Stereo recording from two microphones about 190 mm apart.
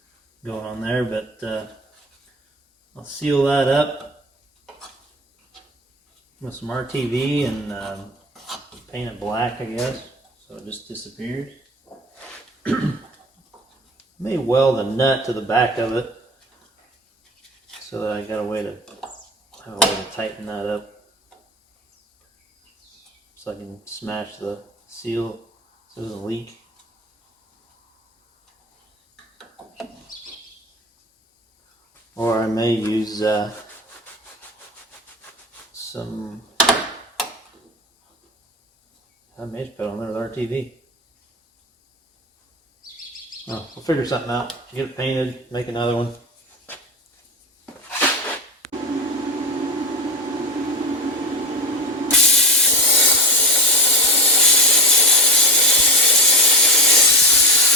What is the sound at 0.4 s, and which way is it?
A man's voice, 10° left (ahead or behind).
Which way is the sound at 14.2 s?
15° left (ahead or behind).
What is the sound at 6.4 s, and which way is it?
Speech, 5° left (ahead or behind).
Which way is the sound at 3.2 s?
5° left (ahead or behind).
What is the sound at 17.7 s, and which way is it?
Speech, 10° left (ahead or behind).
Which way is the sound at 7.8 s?
Centre (ahead or behind).